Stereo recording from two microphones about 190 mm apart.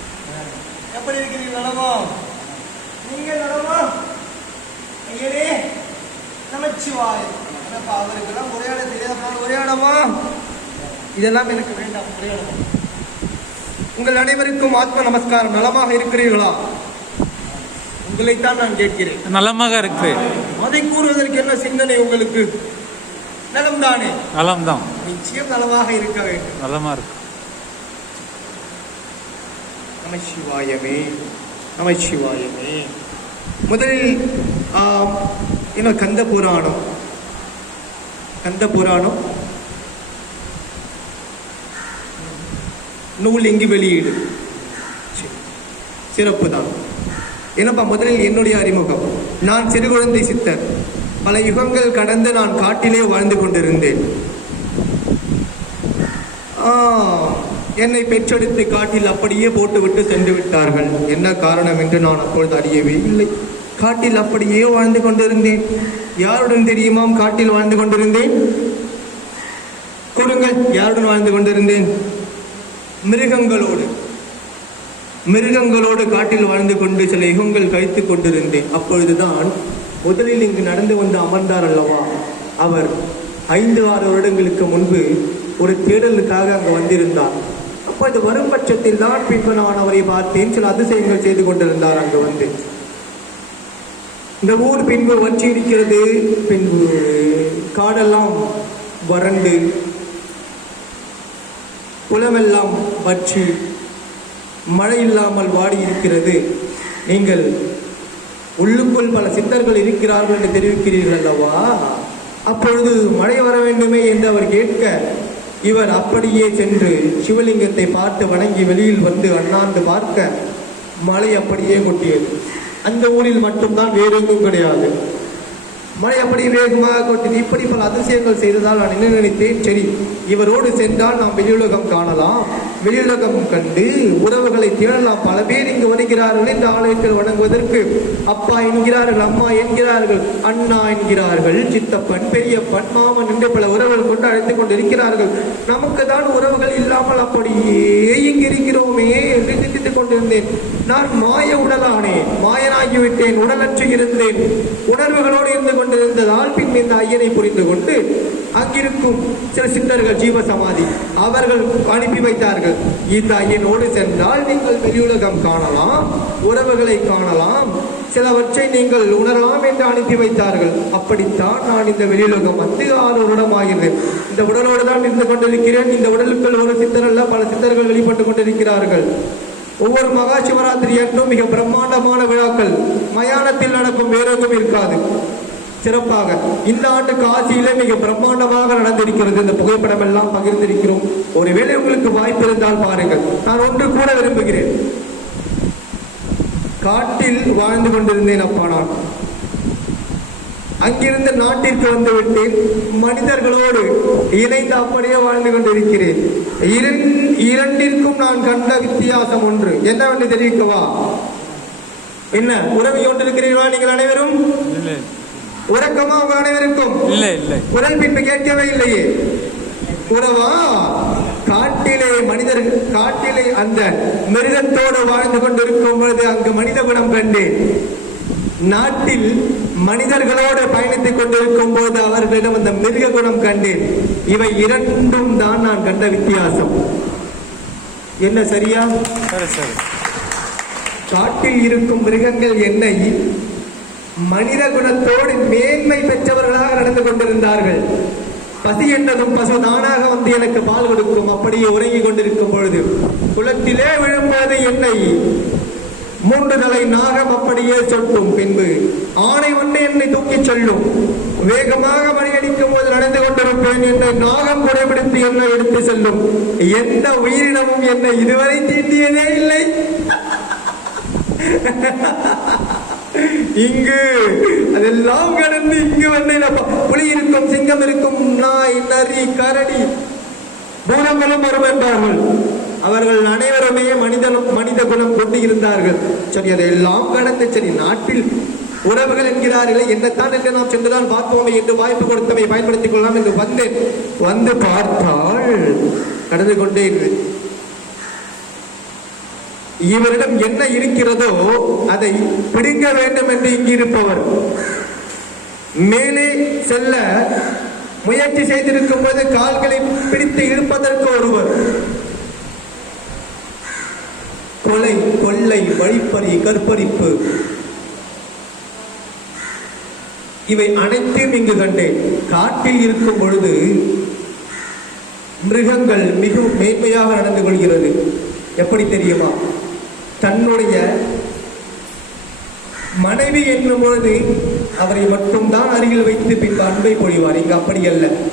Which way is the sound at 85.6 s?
70° left (ahead or behind).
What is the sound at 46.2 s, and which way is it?
A man's voice, 65° left (ahead or behind).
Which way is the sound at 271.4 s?
70° left (ahead or behind).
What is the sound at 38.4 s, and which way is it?
Speech, 70° left (ahead or behind).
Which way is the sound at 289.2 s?
70° left (ahead or behind).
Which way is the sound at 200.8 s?
70° left (ahead or behind).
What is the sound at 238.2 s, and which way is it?
A man's voice, 70° left (ahead or behind).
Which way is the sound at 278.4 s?
70° left (ahead or behind).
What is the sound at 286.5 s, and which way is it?
A man's voice, 70° left (ahead or behind).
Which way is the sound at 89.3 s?
90° left.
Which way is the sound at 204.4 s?
70° left (ahead or behind).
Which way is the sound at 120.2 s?
70° left (ahead or behind).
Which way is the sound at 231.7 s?
65° left (ahead or behind).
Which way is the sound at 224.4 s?
75° left (ahead or behind).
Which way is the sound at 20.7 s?
55° left (ahead or behind).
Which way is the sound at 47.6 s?
65° left (ahead or behind).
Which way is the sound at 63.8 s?
65° left (ahead or behind).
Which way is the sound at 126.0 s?
70° left (ahead or behind).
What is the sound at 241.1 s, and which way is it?
A man's voice, 70° left (ahead or behind).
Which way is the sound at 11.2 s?
60° left (ahead or behind).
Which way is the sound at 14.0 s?
65° left (ahead or behind).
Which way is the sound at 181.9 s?
70° left (ahead or behind).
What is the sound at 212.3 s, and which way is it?
A man's voice, 70° left (ahead or behind).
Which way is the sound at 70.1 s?
60° left (ahead or behind).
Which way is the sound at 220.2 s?
65° left (ahead or behind).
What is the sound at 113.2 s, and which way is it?
A man's voice, 70° left (ahead or behind).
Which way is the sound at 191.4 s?
70° left (ahead or behind).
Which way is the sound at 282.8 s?
70° left (ahead or behind).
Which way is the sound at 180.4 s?
70° left (ahead or behind).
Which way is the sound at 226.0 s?
70° left (ahead or behind).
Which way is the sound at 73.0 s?
65° left (ahead or behind).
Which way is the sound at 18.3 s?
60° left (ahead or behind).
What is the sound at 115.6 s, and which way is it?
Speech, 70° left (ahead or behind).